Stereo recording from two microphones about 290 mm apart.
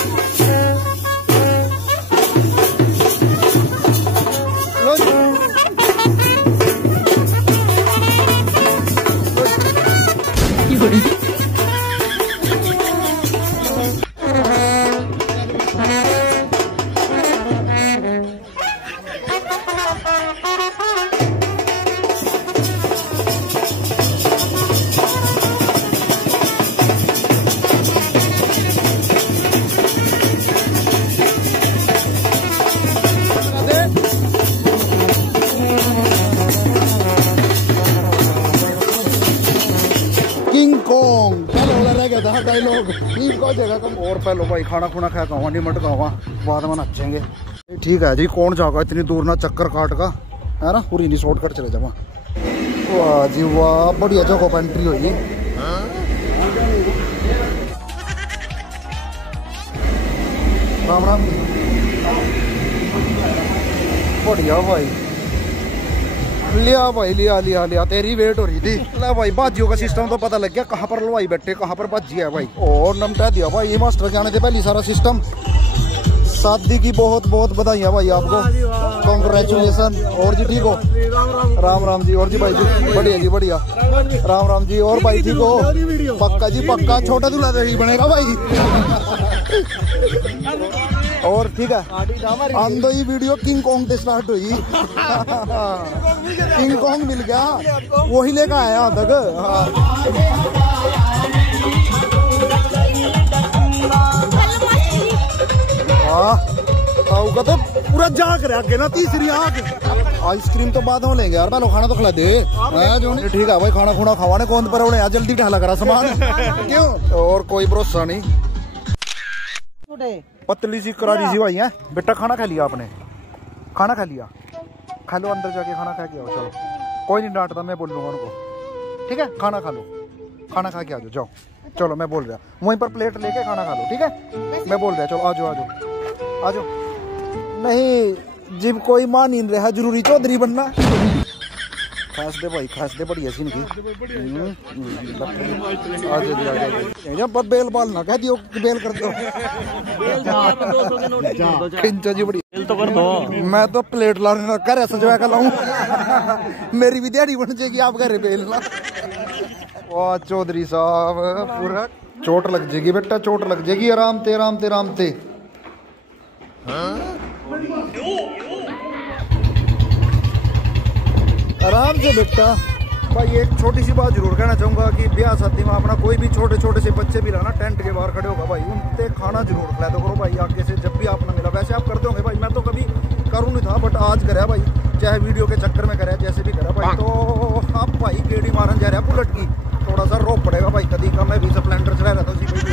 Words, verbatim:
Dialogue ठीक हो जाएगा कम और पहलो भाई खाना खुना खा खावा नहीं मटकावा बाद में नाचेंगे ठीक है जी। कौन जाएगा इतनी दूर ना चक्कर काट का है ना पूरी नहीं शॉर्ट कर चले जावा। वाह जी वाह बढ़िया जगह पर एंट्री हुई। राम राम बढ़िया भाई लिया भाई लिया लिया लिया तेरी वेट हो रही थी। ले भाई भाजियों का सिस्टम तो पता लग गया कहाँ पर हलवाई बैठे कहाँ पर भाजी है भाई। और नमटा दिया भाई ये मास्टर के आने थे पहले सारा सिस्टम। शादी की बहुत बहुत बधाइयाँ भाई आपको कॉन्ग्रेचुलेसन। और जी ठीक हो राम राम जी। और जी भाई जी बढ़िया जी बढ़िया राम राम जी। और भाई ठीक हो पक्का जी पक्का छोटा दूल्हा बनेगा भाई। और ठीक है आंदो ही वीडियो किंग कॉन्ग से स्टार्ट हुई। किंग कॉन्ग मिल गया वही लेकर आया यहाँ तक। हाँ तो पूरा जाग रहा के ना तीसरी आग। आइसक्रीम तो बाद में लेंगे यार पहले खाना तो खिला दे जो नहीं। ठीक है भाई खाना खुना खावाने कौन पर यार जल्दी ढाला करा सामान क्यों। और कोई भरोसा नहीं। पतली सी करारी सी भाई है बेटा। खाना खा लिया आपने खाना खा लिया खा लो अंदर जाके खाना खा के आओ। चलो कोई नहीं डांटता मैं बोल लूंगा उनको ठीक है। खाना खा लो खाना खा के आ जाओ जाओ। चलो मैं बोल रहा वहीं पर प्लेट लेके खाना खा लो ठीक है। मैं बोल रहा चलो आ जाओ आ जाओ आ जाओ। नहीं जिब कोई मां नींद रहा जरूरी चौधरी बनना। खास दे भाई खास दे बढ़िया सी नहीं बेल बाल ना कह दियो बेल कर दो जी बढ़िया तो कर दो। मैं तो प्लेट लाने घर सजवा कर लाऊं मेरी भी दिहाड़ी बन जाएगी आप घर बेल ला। वाह चौधरी साहब पूरा चोट लग जाएगी बेटा चोट लग जाएगी। आराम ते आराम ते आराम ते। आराम से बेटा। भाई एक छोटी सी बात जरूर कहना चाहूंगा कि ब्याह शादी में अपना कोई भी छोटे छोटे से बच्चे भी लाना टेंट के बाहर खड़े होगा भाई उनसे खाना जरूर खिला दो करो भाई आगे से जब भी आपने मिला। वैसे आप करते होंगे भाई मैं तो कभी करूँ नहीं था बट आज करा भाई चाहे वीडियो के चक्कर में करा जैसे भी करा भाई। तो आप भाई गेड़ी मारन जा रहे हैं बुलेट की थोड़ा सा रोक पड़ेगा भाई। कभी का मैं भी स्प्लेंडर चला रहा था उसी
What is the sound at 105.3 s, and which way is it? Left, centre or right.
Music, right.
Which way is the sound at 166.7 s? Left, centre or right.
Centre.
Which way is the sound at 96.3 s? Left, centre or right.
Left.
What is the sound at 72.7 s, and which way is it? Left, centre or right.
Speech, left.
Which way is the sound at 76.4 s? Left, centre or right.
Centre.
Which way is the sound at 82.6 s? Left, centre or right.
Left.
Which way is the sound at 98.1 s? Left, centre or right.
Centre.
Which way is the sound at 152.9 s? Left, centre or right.
Left.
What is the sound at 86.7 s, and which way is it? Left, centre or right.
Speech, centre.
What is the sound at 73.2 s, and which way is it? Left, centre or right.
Music, centre.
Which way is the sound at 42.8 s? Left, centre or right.
Centre.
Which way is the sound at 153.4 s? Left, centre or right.
Centre.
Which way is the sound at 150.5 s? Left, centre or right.
Centre.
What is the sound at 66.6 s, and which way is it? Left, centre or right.
Speech, centre.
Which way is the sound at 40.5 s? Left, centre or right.
Centre.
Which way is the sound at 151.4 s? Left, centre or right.
Left.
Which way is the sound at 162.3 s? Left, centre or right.
Centre.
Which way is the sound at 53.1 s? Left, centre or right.
Centre.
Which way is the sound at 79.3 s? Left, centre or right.
Centre.